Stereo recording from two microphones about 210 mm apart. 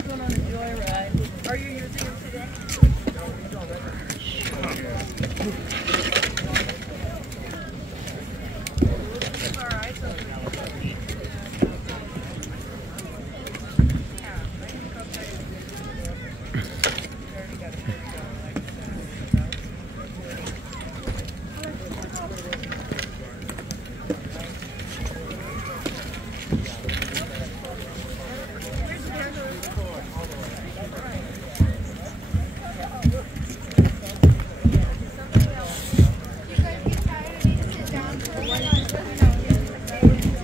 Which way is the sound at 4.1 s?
55° right (ahead or behind).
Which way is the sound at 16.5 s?
55° right (ahead or behind).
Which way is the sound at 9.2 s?
50° right (ahead or behind).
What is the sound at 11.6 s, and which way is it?
Run, 40° right (ahead or behind).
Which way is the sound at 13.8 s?
20° right (ahead or behind).